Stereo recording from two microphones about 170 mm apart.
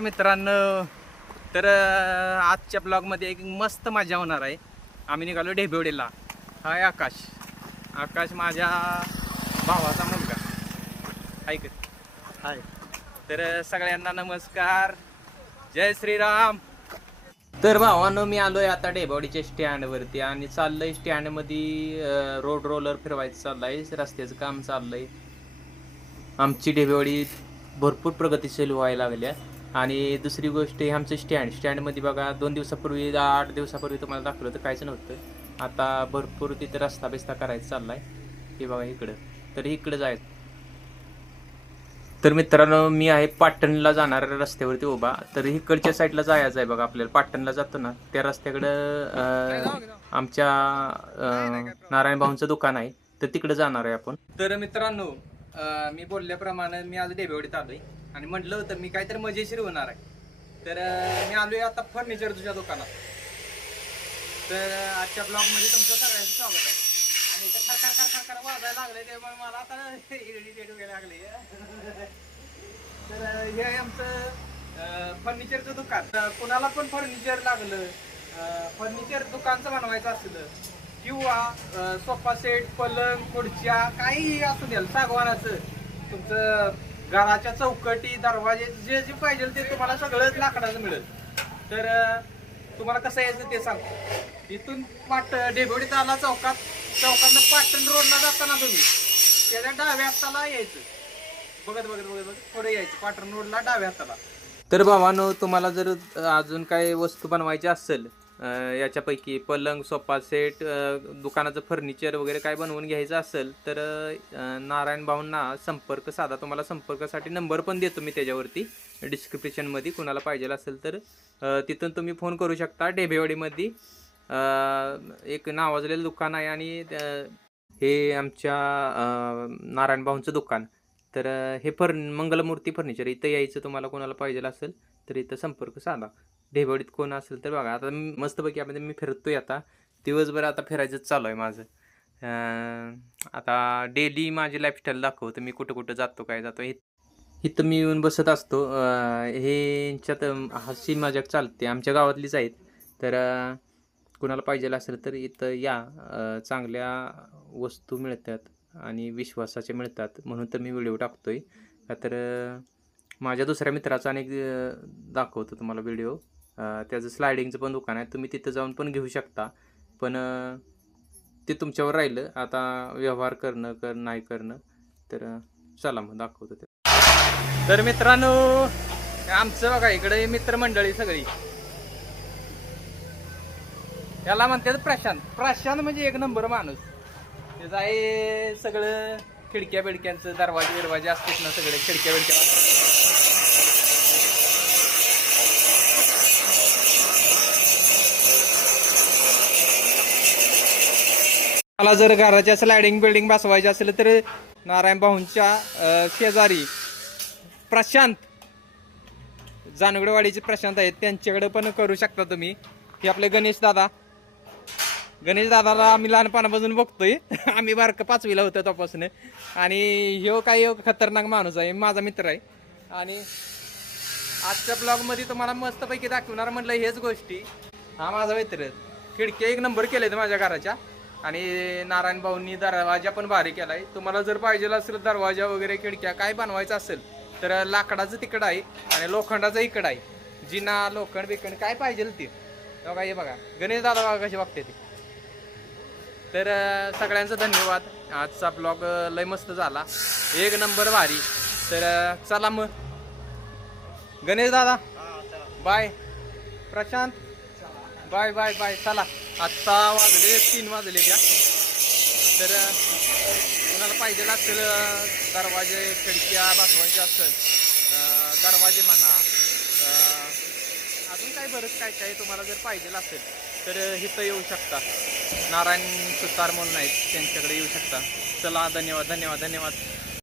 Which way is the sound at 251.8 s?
Centre (ahead or behind).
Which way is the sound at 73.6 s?
15° left (ahead or behind).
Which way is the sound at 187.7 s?
5° right (ahead or behind).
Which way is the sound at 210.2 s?
40° left (ahead or behind).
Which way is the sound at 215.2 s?
40° left (ahead or behind).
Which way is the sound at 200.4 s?
50° right (ahead or behind).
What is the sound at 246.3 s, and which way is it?
Speech, centre (ahead or behind).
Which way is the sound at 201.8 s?
40° left (ahead or behind).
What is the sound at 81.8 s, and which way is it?
Speech, 10° left (ahead or behind).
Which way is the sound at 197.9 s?
25° right (ahead or behind).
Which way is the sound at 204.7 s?
40° left (ahead or behind).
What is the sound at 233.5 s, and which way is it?
Speech, centre (ahead or behind).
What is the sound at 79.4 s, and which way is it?
Speech, 10° left (ahead or behind).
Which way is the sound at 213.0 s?
35° left (ahead or behind).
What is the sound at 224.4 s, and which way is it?
Speech, centre (ahead or behind).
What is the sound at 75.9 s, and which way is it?
Speech, 10° left (ahead or behind).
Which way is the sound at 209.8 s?
40° left (ahead or behind).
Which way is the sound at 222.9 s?
30° left (ahead or behind).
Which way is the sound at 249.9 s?
15° left (ahead or behind).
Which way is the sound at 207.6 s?
45° left (ahead or behind).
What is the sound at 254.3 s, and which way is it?
Speech, 5° left (ahead or behind).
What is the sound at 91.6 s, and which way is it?
Speech, 10° left (ahead or behind).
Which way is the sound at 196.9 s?
40° right (ahead or behind).